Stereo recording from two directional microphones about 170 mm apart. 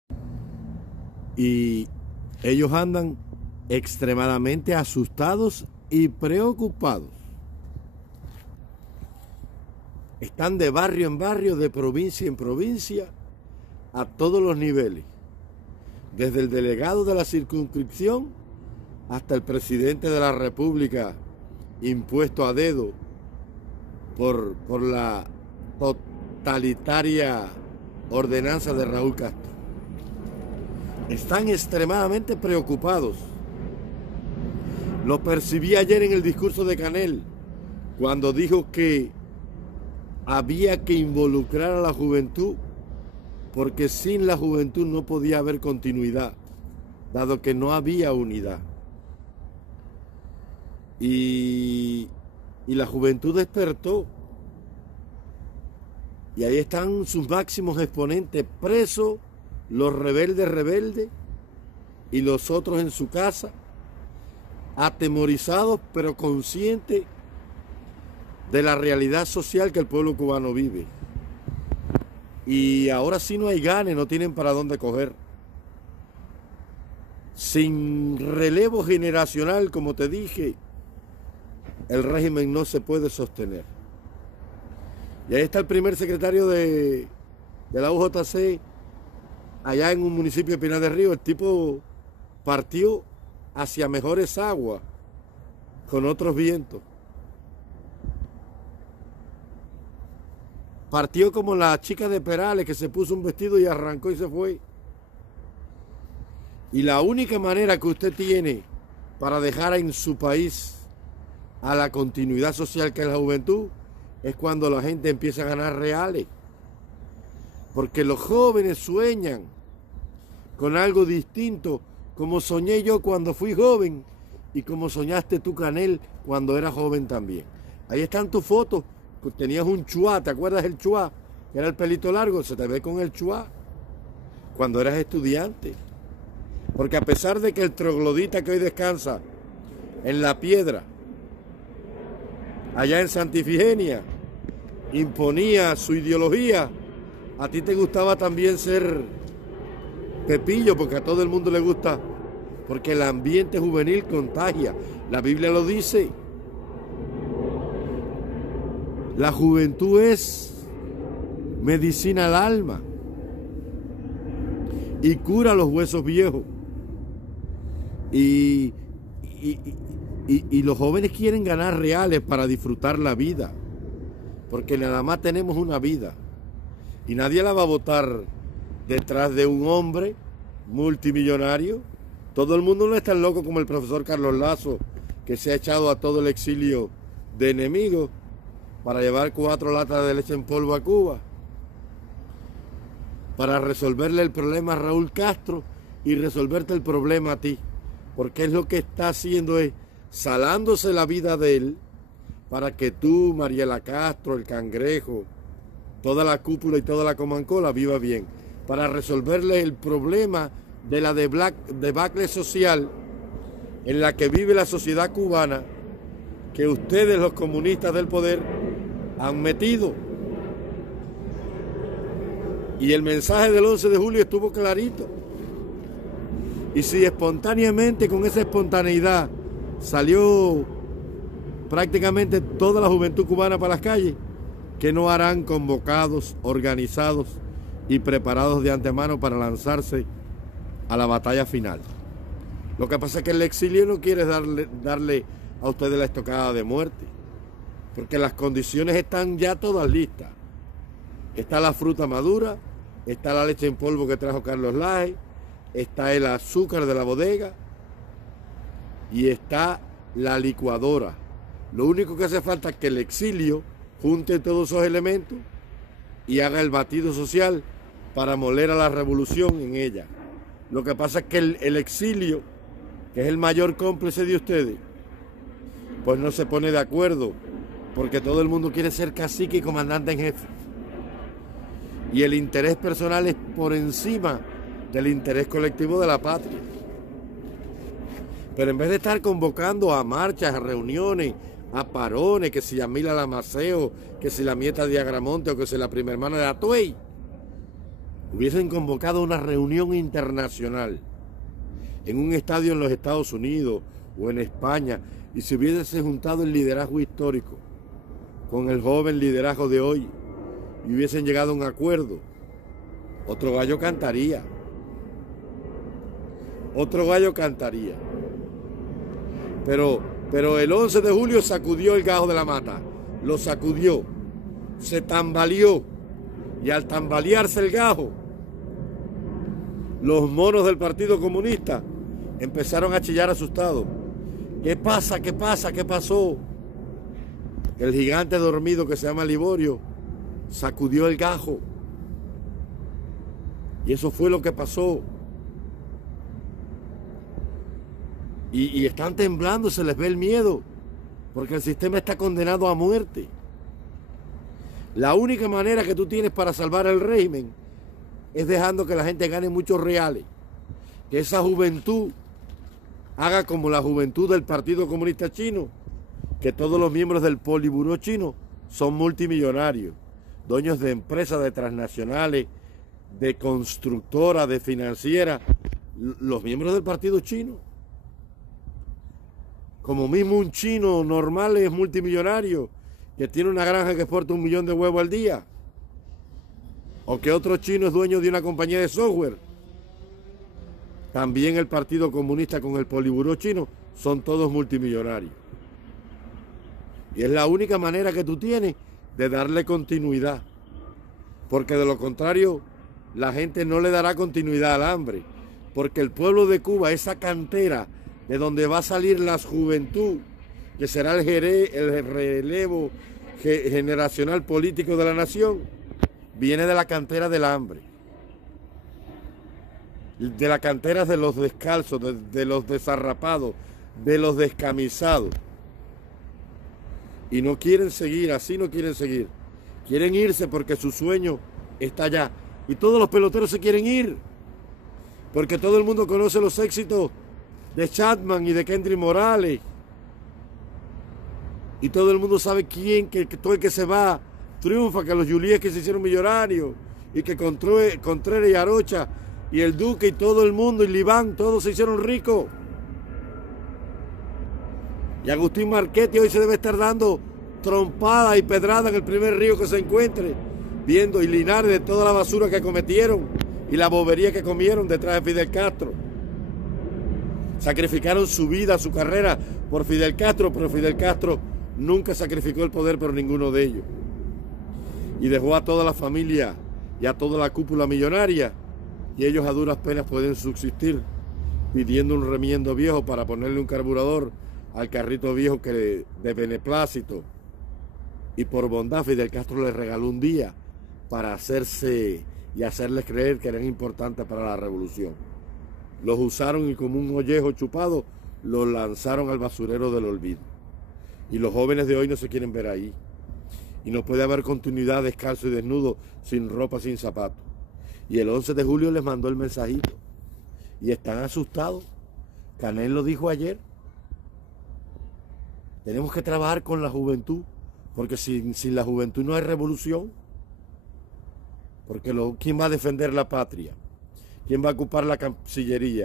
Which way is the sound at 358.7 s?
20° left (ahead or behind).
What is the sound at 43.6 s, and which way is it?
Speech, 25° left (ahead or behind).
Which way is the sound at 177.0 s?
20° left (ahead or behind).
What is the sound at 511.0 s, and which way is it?
Speech, 15° left (ahead or behind).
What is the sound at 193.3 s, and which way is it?
Speech, 20° left (ahead or behind).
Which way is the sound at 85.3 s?
20° left (ahead or behind).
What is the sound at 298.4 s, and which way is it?
A man's voice, 15° left (ahead or behind).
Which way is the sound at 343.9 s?
20° left (ahead or behind).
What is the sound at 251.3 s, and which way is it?
A man's voice, 15° left (ahead or behind).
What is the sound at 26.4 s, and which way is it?
Speech, 25° left (ahead or behind).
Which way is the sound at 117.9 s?
20° left (ahead or behind).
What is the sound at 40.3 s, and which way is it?
Speech, 25° left (ahead or behind).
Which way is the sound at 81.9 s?
20° left (ahead or behind).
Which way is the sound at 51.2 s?
20° left (ahead or behind).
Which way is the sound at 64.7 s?
25° left (ahead or behind).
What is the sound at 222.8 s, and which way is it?
Speech, 15° left (ahead or behind).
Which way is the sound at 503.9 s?
20° left (ahead or behind).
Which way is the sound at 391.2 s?
15° left (ahead or behind).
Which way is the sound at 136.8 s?
15° left (ahead or behind).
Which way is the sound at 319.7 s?
15° left (ahead or behind).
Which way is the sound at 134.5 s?
20° left (ahead or behind).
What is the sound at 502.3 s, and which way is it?
Speech, 20° left (ahead or behind).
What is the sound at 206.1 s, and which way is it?
Speech, 25° left (ahead or behind).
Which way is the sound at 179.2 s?
15° left (ahead or behind).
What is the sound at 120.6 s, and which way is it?
Speech, 20° left (ahead or behind).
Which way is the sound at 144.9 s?
20° left (ahead or behind).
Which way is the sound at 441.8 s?
20° left (ahead or behind).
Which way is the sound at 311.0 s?
15° left (ahead or behind).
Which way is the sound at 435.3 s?
20° left (ahead or behind).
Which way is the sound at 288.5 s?
10° left (ahead or behind).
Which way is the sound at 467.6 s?
15° left (ahead or behind).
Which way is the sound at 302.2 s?
20° left (ahead or behind).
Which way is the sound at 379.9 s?
15° left (ahead or behind).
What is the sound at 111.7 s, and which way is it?
Speech, 20° left (ahead or behind).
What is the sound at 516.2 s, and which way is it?
Speech, 15° left (ahead or behind).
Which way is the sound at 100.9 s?
15° left (ahead or behind).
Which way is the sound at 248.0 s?
20° left (ahead or behind).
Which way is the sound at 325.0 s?
20° left (ahead or behind).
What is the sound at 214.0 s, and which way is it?
Speech, 20° left (ahead or behind).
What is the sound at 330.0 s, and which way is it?
A man's voice, 20° left (ahead or behind).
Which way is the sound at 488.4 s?
20° left (ahead or behind).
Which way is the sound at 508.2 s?
20° left (ahead or behind).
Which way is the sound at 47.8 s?
25° left (ahead or behind).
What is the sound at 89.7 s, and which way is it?
Speech, 20° left (ahead or behind).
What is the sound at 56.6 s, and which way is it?
A man's voice, 20° left (ahead or behind).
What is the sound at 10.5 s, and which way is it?
Speech, 20° left (ahead or behind).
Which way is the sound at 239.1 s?
20° left (ahead or behind).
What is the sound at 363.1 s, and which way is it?
A man's voice, 20° left (ahead or behind).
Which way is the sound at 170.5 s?
20° left (ahead or behind).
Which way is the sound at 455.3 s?
15° left (ahead or behind).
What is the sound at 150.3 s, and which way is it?
A man's voice, 15° left (ahead or behind).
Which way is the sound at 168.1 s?
20° left (ahead or behind).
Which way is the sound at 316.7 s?
15° left (ahead or behind).